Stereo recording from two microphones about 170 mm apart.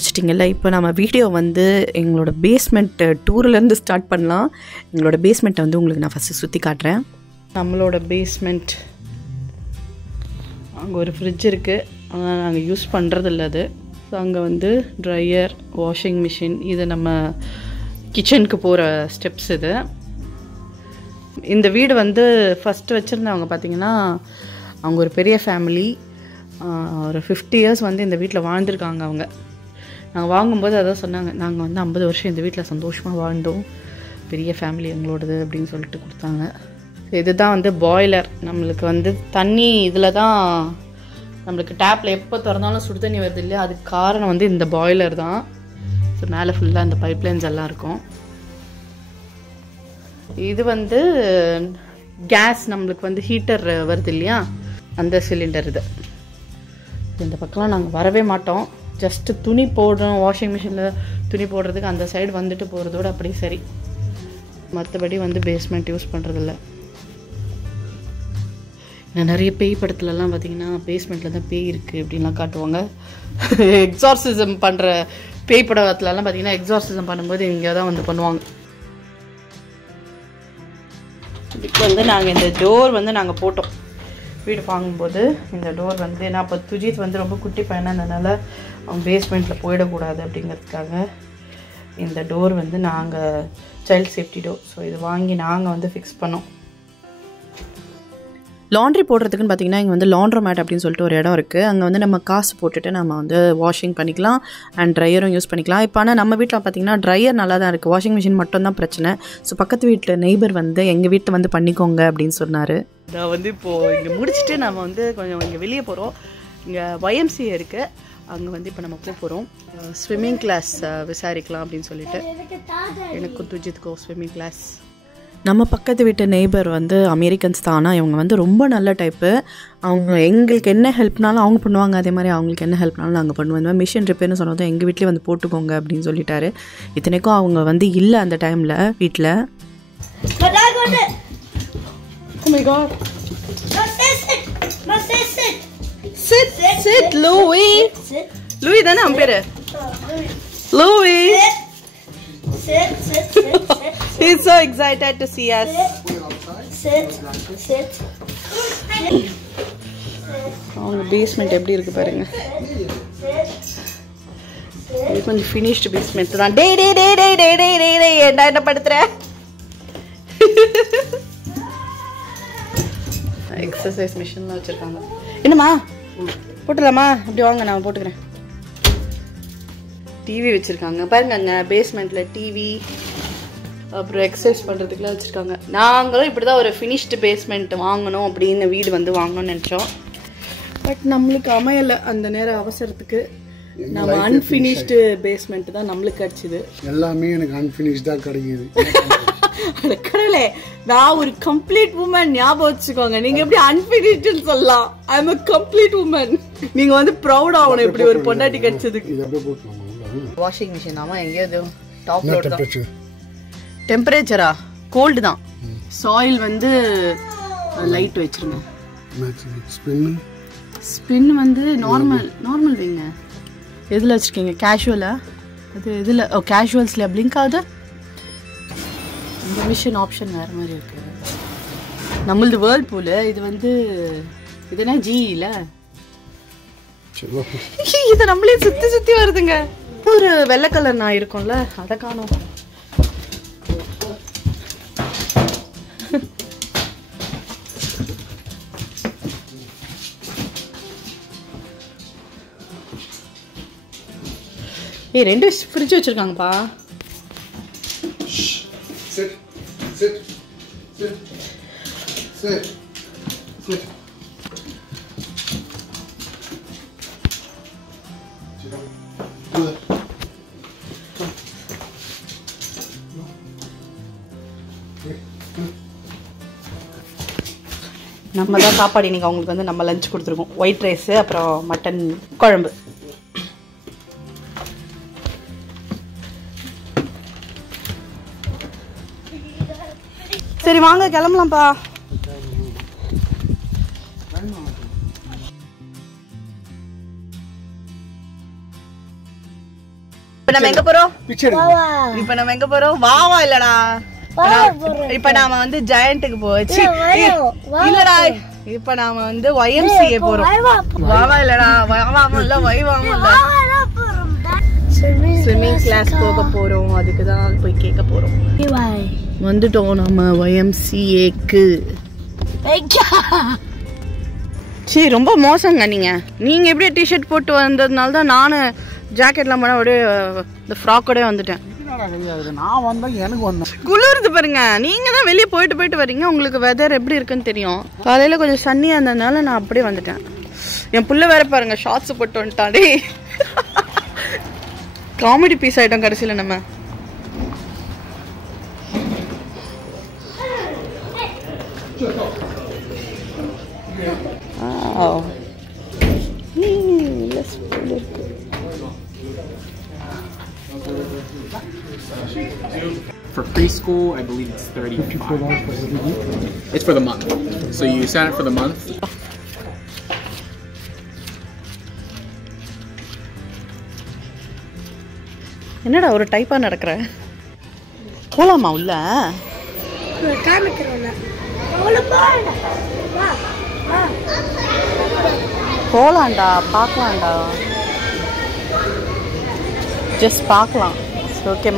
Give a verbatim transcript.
கண்டுபிடிச்சிட்டிங்கல்ல. இப்போ நம்ம வீடியோ வந்து எங்களோட பேஸ்மெண்ட் டூர்லேருந்து ஸ்டார்ட் பண்ணலாம். எங்களோட பேஸ்மெண்ட்டை வந்து உங்களுக்கு நான் ஃபஸ்ட்டு சுற்றி காட்டுறேன். நம்மளோட பேஸ்மெண்ட் அங்கே ஒரு ஃப்ரிட்ஜ் இருக்குது, ஆனால் நாங்கள் யூஸ் பண்ணுறதில்ல அது. ஸோ அங்கே வந்து ட்ரையர், வாஷிங் மிஷின், இது நம்ம கிச்சனுக்கு போகிற ஸ்டெப்ஸ். இது இந்த வீடு வந்து ஃபஸ்ட்டு வச்சுருந்தவங்க பார்த்திங்கன்னா அவங்க ஒரு பெரிய ஃபேமிலி, ஒரு ஃபிஃப்டி இயர்ஸ் வந்து இந்த வீட்டில் வாழ்ந்துருக்காங்க. அவங்க நாங்கள் வாங்கும்போது அதான் சொன்னாங்க, நாங்கள் வந்து ஐம்பது வருஷம் இந்த வீட்டில் சந்தோஷமாக வாழ்ந்தோம், பெரிய ஃபேமிலி எங்களோடது அப்படின்னு சொல்லிட்டு கொடுத்தாங்க. இதுதான் வந்து பாய்லர். நம்மளுக்கு வந்து தண்ணி இதில் தான், நம்மளுக்கு டேப்பில் எப்போ திறந்தாலும் சுடு தண்ணி வருது இல்லையா, அதுக்கு காரணம் வந்து இந்த பாய்லர் தான். ஸோ மேலே ஃபுல்லாக இந்த பைப்லைன்ஸ் எல்லாம் இருக்கும். இது வந்து கேஸ், நம்மளுக்கு வந்து ஹீட்டர் வருது இல்லையா, அந்த சிலிண்டர். இது இந்த பக்கம்லாம் நாங்கள் வரவே மாட்டோம். ஜஸ்ட்டு துணி போடுறோம், வாஷிங் மிஷினில் துணி போடுறதுக்கு அந்த சைடு வந்துட்டு போகிறதோட அப்படி சரி, மற்றபடி வந்து பேஸ்மெண்ட் யூஸ் பண்ணுறதில்ல. நிறைய பேய் படத்துலலாம் பார்த்திங்கன்னா பேஸ்மெண்ட்டில் தான் பேய் இருக்குது அப்படின்லாம் காட்டுவாங்க. எக்ஸார்சிசம் பண்ணுற பேய் படத்துலலாம் பார்த்திங்கன்னா எக்ஸார்சிசம் பண்ணும்போது இங்கே தான் வந்து பண்ணுவாங்க. இதுக்கு வந்து நாங்கள் இந்த டோர் வந்து நாங்கள் போட்டோம் வீடு வாங்கும்போது. இந்த டோர் வந்து நான் இப்போ துஜித் வந்து ரொம்ப குட்டி பையனானதுனால அவன் பேஸ்மெண்ட்டில் போயிடக்கூடாது அப்படிங்கிறதுக்காக இந்த டோர் வந்து நாங்கள் சைல்ட் சேஃப்டி டோர், ஸோ இது வாங்கி நாங்கள் வந்து ஃபிக்ஸ் பண்ணோம். லாண்ட்ரி போடுறதுக்குன்னு பார்த்திங்கன்னா இங்கே வந்து லாண்ட்ரோமேட் அப்படின்னு சொல்லிட்டு ஒரு இடம் இருக்குது. அங்கே வந்து நம்ம காசு போட்டுட்டு நம்ம வந்து வாஷிங் பண்ணிக்கலாம் அண்ட் ட்ரையரும் யூஸ் பண்ணிக்கலாம். இப்போ ஆனால் நம்ம வீட்டில் பார்த்திங்கன்னா ட்ரையர் நல்லா தான் இருக்குது, வாஷிங் மிஷின் மட்டும் தான் பிரச்சனை. ஸோ பக்கத்து வீட்டில் நெய்பர் வந்து எங்கள் வீட்டில் வந்து பண்ணிக்கோங்க அப்படின்னு சொன்னார். நான் வந்து இப்போது இங்கே முடிச்சுட்டு நம்ம வந்து கொஞ்சம் இங்கே வெளியே போகிறோம். இங்கே ஒய்எம்சிஏ இருக்குது, அங்கே வந்து இப்போ நம்ம போக போகிறோம். ஸ்விம்மிங் கிளாஸ் விசாரிக்கலாம் அப்படின்னு சொல்லிட்டு எனக்கும் துஜித்துக்கும் ஸ்விம்மிங் கிளாஸ். நம்ம பக்கத்து வீட்டு நெய்பர் வந்து அமெரிக்கன்ஸ் தான், ஆனால் இவங்க வந்து ரொம்ப நல்ல டைப்பு. அவங்க எங்களுக்கு என்ன ஹெல்ப்னாலும் அவங்க பண்ணுவாங்க, அதே மாதிரி அவங்களுக்கு என்ன ஹெல்ப்னாலும் நாங்கள் பண்ணுவோம். இந்த மாதிரி மிஷின் ரிப்பேர்னு சொன்னதும் எங்கள் வீட்லேயே வந்து போட்டுக்கோங்க அப்படின்னு சொல்லிட்டாரு. இத்தனைக்கும் அவங்க வந்து இல்லை அந்த டைமில் வீட்டில். லூயி தானே அவன் பேரு? Louis. Sit, sit, sit, sit. He's so excited to see us. Sit, sit, sit. அவங்க பேஸ்மெண்ட் எப்படி இருக்கு பாருங்க. இது கொஞ்சம் ஃபினிஷ்டு பேஸ்மெண்ட் தான். டே டே டே டே டே டே டே டே என்ன என்ன படுத்துற? எக்ஸசைஸ் மிஷின்லாம் வச்சிருக்காங்க. என்னம்மா போட்டுலாமா? அப்படி வாங்க நான் போட்டுக்கிறேன். டிவி வச்சுருக்காங்க பாருங்க, அங்கே பேஸ்மெண்ட்டில் டிவி, அப்புறம் எக்ஸசைஸ் பண்ணுறதுக்குலாம் வச்சுருக்காங்க. நாங்களும் இப்படி தான் ஒரு ஃபினிஷ்டு பேஸ்மெண்ட் வாங்கணும் அப்படின்னு வீடு வந்து வாங்கணும்னு நினச்சோம். பட் நம்மளுக்கு அமையலை அந்த நேரம் அவசரத்துக்கு. நம்ம அன்ஃபினிஷ்டு பேஸ்மெண்ட் தான் நம்மளுக்கு கிடச்சிது. எல்லாமே எனக்கு அன்ஃபினிஷ்டாக கிடைக்கிது. கடவுளே, நான் ஒரு கம்ப்ளீட் உமன், ஞாபகம் வச்சுக்கோங்க. நீங்க எப்படி அன்ஃபினிஷ்டுன்னு சொல்லலாம்? ஐ அம் a complete woman. நீங்க வந்து ப்ரௌட் ஆகணும் இப்படி ஒரு பொண்டாட்டி கிடைச்சதுக்கு. வாஷிங் மிஷின் ஆமா எங்கேயாவது டாப் லோட் தான். டெம்பரேச்சரா கோல்டு தான். சாயில் வந்து லைட் வச்சிருங்க. ஸ்பின் ஸ்பின் வந்து நார்மல் நார்மல் வைங்க. எதில் வச்சுருக்கீங்க? கேஷுவலா? அது இதில் ஓ கேஷுவல்ஸில் பிளிங்க் ஆகுது. இந்த மிஷின் ஆப்ஷன் வேறு மாதிரி இருக்குது. நம்மளது வேர்ல்ட் பூலு, இது வந்து இதுனா ஜிஇல. இதை நம்மளே சுற்றி சுற்றி வருதுங்க. ஒரு வெள்ளை கலர் நான் இருக்கும்ல, அதை காணோம். ஏ ரெண்டு ஃப்ரிட்ஜ் வச்சிருக்காங்கப்பா. நம்ம தான் சாப்பாடு இன்னைக்கு அவங்களுக்கு வந்து நம்ம லஞ்ச் கொடுத்துருக்கோம். ஒயிட் ரைஸு அப்புறம் மட்டன் குழம்பு. சரி வாங்க கிளம்பலாம்ப்பா. இப்ப நம்ம எங்க போறோம்? இப்ப நம்ம எங்க போறோம்? வாவா இல்லடா, இப்ப நாம வந்து ஜெயண்ட்டுக்கு போச்சு. இல்லடா இப்ப நாம வந்து ஒய்எம்சிஏ போறோம். வாவா இல்லடா, வாவாம இல்ல வைவாம இல்ல, ஸ்விம்மிங் கிளாஸ் போக போறோம். அதுக்குதான் போய் கேட்க போறோம். வந்துட்டோம் நம்ம ஒய்எம்சிஏக்கு. சரி ரொம்ப மோசங்க நீங்க. நீங்க எப்படியே டிஷர்ட் போட்டு வந்ததுனால தான் நானும் ஜாக்கெட்லாம் போனா அப்படியே இந்த ஃப்ராக்கோட வந்துட்டேன். நான் வந்தேன் எனக்கு வந்தேன் குளிர்ந்து பாருங்க. நீங்க தான் வெளியே போயிட்டு போயிட்டு வரீங்க, உங்களுக்கு வெதர் எப்படி இருக்குன்னு தெரியும். காலையில கொஞ்சம் சன்னியா இருந்ததுனால நான் அப்படியே வந்துட்டேன். என் புள்ள வேற பாருங்க ஷார்ட்ஸ் போட்டு வந்துட்டாடே. காமெடி பீஸ் ஆயிட்டோம் கடைசியில் நம்ம. For preschool, I believe it's thirty-five. It's for the month. So you sign up for the month. என்னடா ஒரு டைப்பா நடக்கற? போலாமா உள்ள? காமிக்கறோம்ல. போலாம்டா, பார்க்கலாம்டா. ஜஸ்ட் பார்க்கலாம். ஓகே.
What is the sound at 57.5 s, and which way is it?
Speech, 20° left (ahead or behind).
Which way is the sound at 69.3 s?
5° left (ahead or behind).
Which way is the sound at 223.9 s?
Centre (ahead or behind).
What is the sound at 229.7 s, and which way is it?
Speech, 15° left (ahead or behind).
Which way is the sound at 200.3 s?
20° left (ahead or behind).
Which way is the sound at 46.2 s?
5° right (ahead or behind).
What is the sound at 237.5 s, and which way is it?
A woman's voice, centre (ahead or behind).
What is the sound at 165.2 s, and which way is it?
Speech, 15° left (ahead or behind).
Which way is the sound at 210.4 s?
15° left (ahead or behind).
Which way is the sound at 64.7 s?
Centre (ahead or behind).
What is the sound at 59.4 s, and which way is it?
Speech, 35° left (ahead or behind).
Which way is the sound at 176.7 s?
15° left (ahead or behind).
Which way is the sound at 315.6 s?
45° left (ahead or behind).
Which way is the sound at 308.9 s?
Centre (ahead or behind).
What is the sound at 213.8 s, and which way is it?
Speech, centre (ahead or behind).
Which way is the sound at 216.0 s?
20° left (ahead or behind).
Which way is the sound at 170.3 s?
Centre (ahead or behind).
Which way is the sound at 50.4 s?
5° left (ahead or behind).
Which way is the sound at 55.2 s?
5° left (ahead or behind).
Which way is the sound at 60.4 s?
Centre (ahead or behind).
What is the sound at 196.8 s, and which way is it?
Speech, 5° right (ahead or behind).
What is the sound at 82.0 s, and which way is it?
Speech, 5° left (ahead or behind).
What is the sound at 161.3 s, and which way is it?
Speech, 30° left (ahead or behind).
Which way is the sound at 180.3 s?
15° left (ahead or behind).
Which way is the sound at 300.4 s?
Centre (ahead or behind).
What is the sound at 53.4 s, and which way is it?
Speech, 10° left (ahead or behind).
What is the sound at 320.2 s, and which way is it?
Speech, 10° left (ahead or behind).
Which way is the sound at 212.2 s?
60° right (ahead or behind).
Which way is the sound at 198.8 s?
20° left (ahead or behind).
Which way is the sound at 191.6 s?
25° left (ahead or behind).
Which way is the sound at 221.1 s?
20° left (ahead or behind).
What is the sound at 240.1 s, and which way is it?
Speech, 15° left (ahead or behind).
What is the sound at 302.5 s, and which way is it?
Speech, centre (ahead or behind).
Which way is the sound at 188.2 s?
20° left (ahead or behind).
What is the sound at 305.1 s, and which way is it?
Speech, centre (ahead or behind).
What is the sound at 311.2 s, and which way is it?
Speech, 75° left (ahead or behind).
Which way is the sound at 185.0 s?
15° right (ahead or behind).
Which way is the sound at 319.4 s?
5° right (ahead or behind).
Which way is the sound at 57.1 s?
Centre (ahead or behind).